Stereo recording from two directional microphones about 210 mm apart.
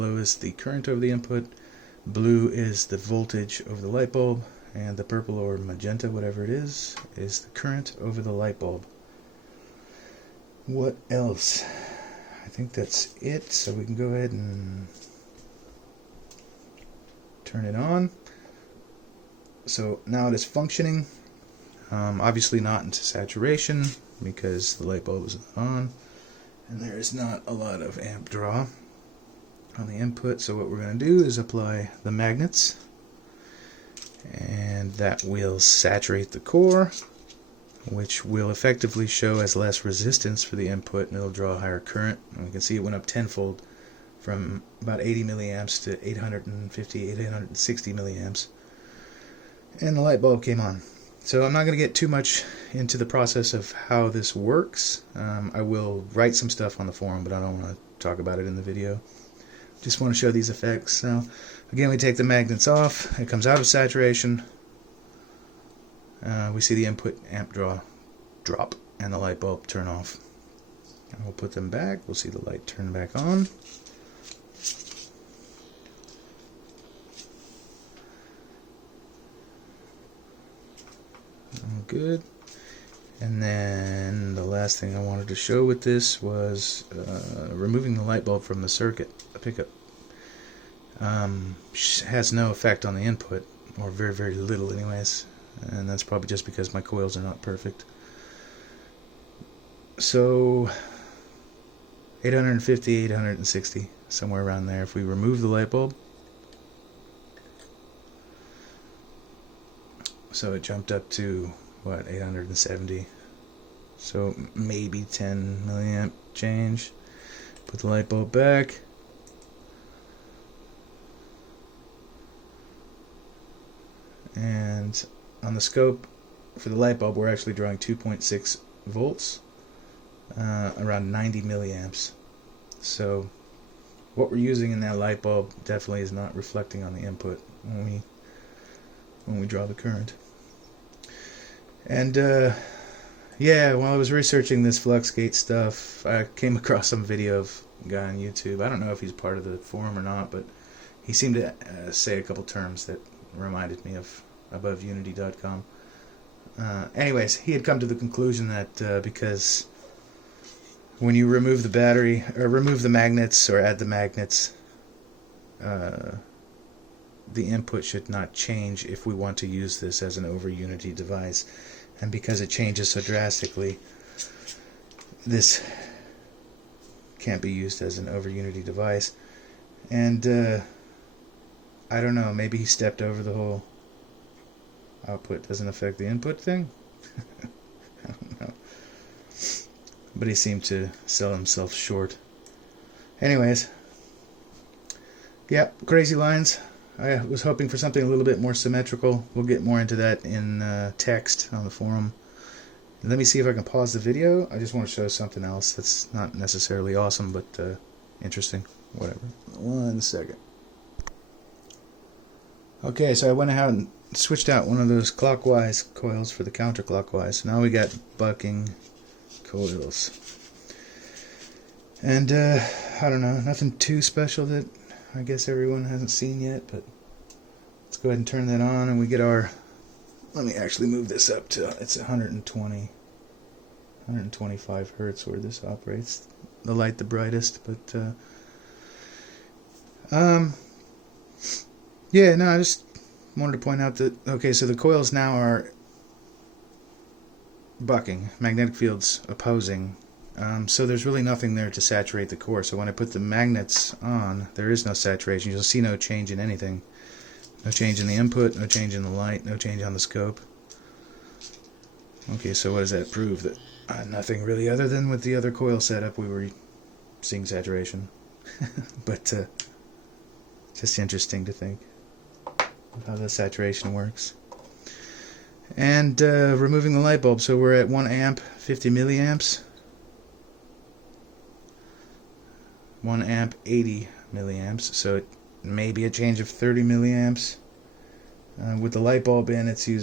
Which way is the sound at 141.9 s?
50° right (ahead or behind).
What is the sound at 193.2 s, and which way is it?
Speech, 50° right (ahead or behind).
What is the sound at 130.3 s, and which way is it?
Speech, 50° right (ahead or behind).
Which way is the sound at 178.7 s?
55° right (ahead or behind).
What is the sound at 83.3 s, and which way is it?
Speech, 55° right (ahead or behind).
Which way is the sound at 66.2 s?
50° right (ahead or behind).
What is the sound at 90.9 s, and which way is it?
Speech, 55° right (ahead or behind).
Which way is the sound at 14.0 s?
50° right (ahead or behind).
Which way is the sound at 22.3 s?
45° right (ahead or behind).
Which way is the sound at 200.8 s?
50° right (ahead or behind).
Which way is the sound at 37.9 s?
50° right (ahead or behind).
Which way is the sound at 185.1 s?
45° right (ahead or behind).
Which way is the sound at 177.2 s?
50° right (ahead or behind).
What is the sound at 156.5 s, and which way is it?
Speech, 50° right (ahead or behind).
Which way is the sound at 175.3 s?
50° right (ahead or behind).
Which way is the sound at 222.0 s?
50° right (ahead or behind).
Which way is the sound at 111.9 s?
50° right (ahead or behind).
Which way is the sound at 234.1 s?
35° right (ahead or behind).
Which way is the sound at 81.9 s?
55° right (ahead or behind).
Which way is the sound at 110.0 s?
50° right (ahead or behind).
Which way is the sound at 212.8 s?
25° right (ahead or behind).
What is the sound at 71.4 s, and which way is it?
Speech, 55° right (ahead or behind).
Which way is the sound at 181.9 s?
50° right (ahead or behind).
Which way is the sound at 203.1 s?
50° right (ahead or behind).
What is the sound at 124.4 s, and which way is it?
Speech, 50° right (ahead or behind).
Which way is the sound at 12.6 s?
50° right (ahead or behind).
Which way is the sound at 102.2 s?
55° right (ahead or behind).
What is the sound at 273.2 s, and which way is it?
Speech, 50° right (ahead or behind).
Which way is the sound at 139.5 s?
50° right (ahead or behind).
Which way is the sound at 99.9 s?
50° right (ahead or behind).